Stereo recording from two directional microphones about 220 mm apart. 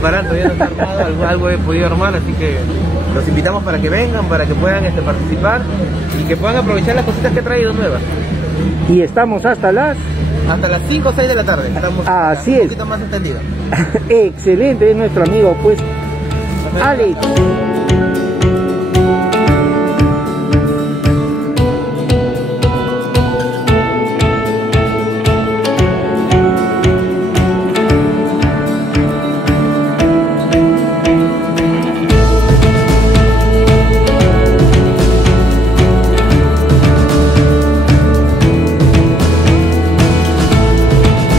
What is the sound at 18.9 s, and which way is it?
Music, centre (ahead or behind).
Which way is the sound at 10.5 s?
20° right (ahead or behind).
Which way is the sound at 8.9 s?
10° right (ahead or behind).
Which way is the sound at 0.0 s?
10° right (ahead or behind).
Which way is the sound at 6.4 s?
5° right (ahead or behind).